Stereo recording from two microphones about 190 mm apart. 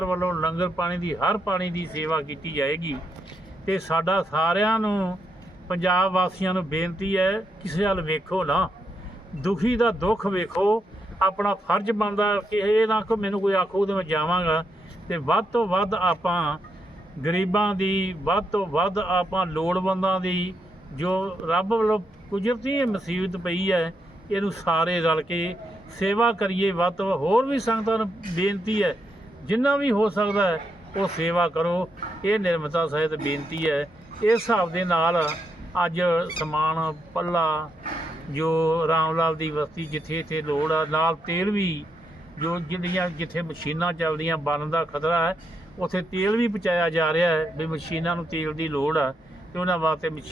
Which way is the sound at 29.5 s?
5° right (ahead or behind).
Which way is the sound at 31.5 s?
5° right (ahead or behind).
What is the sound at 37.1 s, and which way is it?
Speech, 15° left (ahead or behind).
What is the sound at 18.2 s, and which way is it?
A man's voice, 25° left (ahead or behind).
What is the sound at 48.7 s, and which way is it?
Speech, centre (ahead or behind).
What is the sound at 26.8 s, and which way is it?
Speech, 5° right (ahead or behind).